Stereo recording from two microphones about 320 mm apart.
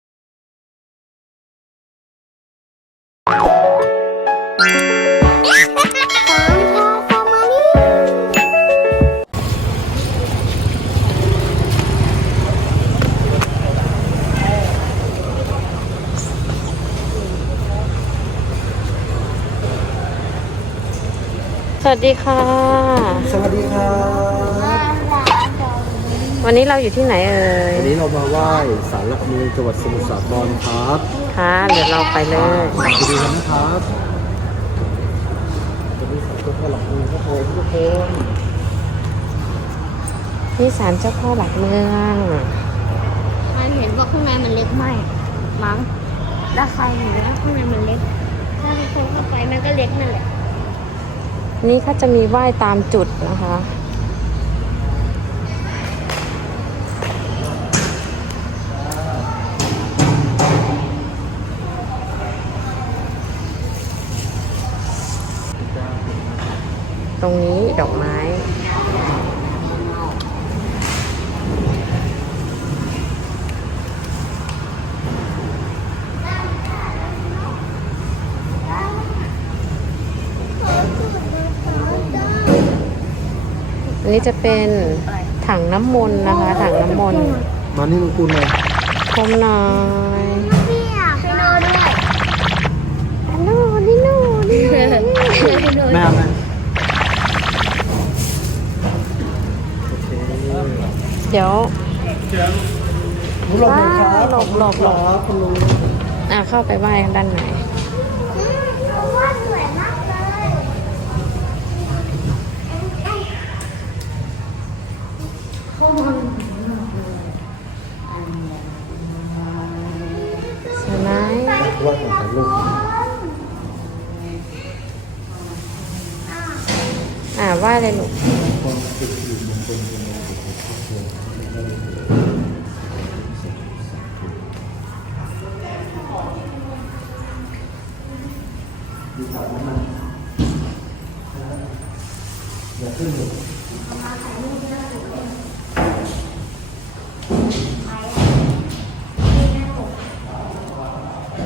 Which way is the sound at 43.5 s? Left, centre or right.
Centre.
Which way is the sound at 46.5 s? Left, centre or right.
Centre.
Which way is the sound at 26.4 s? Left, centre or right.
Centre.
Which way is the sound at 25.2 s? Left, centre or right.
Centre.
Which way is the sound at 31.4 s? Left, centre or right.
Centre.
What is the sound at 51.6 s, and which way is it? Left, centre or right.
Speech, centre.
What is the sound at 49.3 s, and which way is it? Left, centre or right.
Speech, left.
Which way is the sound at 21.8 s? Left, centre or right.
Centre.